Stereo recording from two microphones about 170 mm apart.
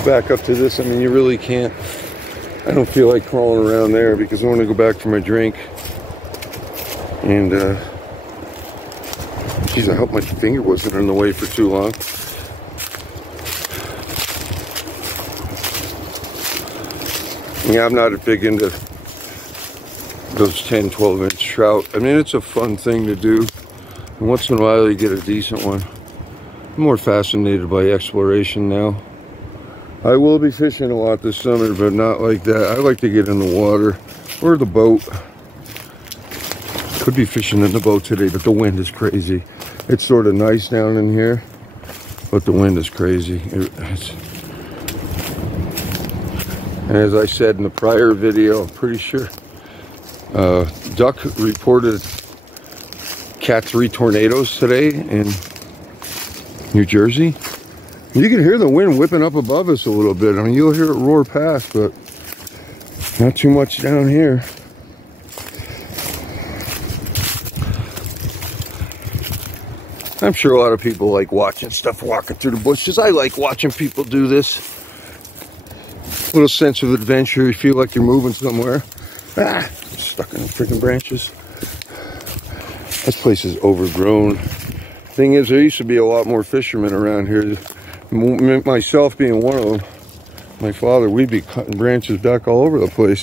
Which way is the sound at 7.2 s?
5° left (ahead or behind).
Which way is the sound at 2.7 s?
10° right (ahead or behind).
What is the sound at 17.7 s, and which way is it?
Speech, 15° left (ahead or behind).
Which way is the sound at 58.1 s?
20° left (ahead or behind).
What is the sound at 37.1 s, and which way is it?
Speech, centre (ahead or behind).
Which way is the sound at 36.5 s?
10° right (ahead or behind).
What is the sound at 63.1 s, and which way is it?
Speech, 10° left (ahead or behind).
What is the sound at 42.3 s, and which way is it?
Speech, 10° left (ahead or behind).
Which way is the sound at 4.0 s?
15° left (ahead or behind).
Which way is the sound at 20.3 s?
Centre (ahead or behind).